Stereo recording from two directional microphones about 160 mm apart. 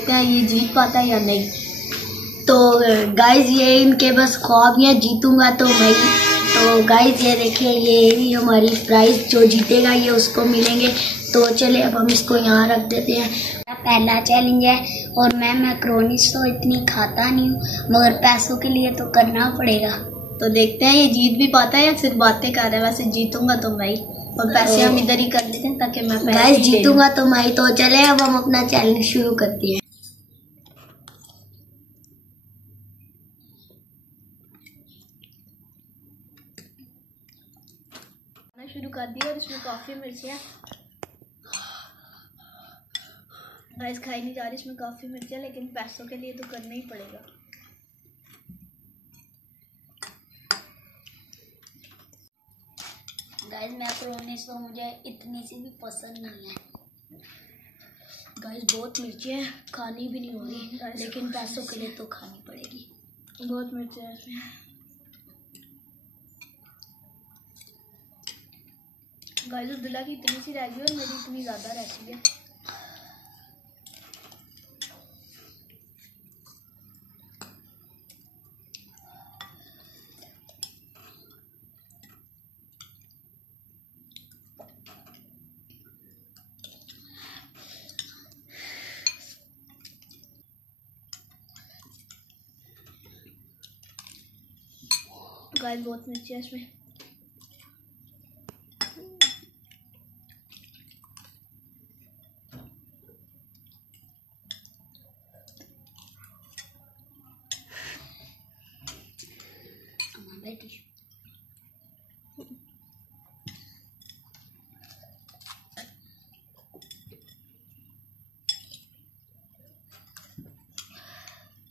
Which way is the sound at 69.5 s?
10° left (ahead or behind).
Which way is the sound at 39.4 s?
10° right (ahead or behind).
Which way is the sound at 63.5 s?
15° left (ahead or behind).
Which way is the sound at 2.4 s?
5° right (ahead or behind).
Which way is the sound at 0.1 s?
15° left (ahead or behind).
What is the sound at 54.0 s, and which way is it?
A woman's voice, 30° right (ahead or behind).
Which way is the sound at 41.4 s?
25° right (ahead or behind).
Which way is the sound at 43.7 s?
10° left (ahead or behind).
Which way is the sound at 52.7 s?
20° left (ahead or behind).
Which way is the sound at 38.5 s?
15° left (ahead or behind).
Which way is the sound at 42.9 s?
25° right (ahead or behind).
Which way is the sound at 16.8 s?
20° right (ahead or behind).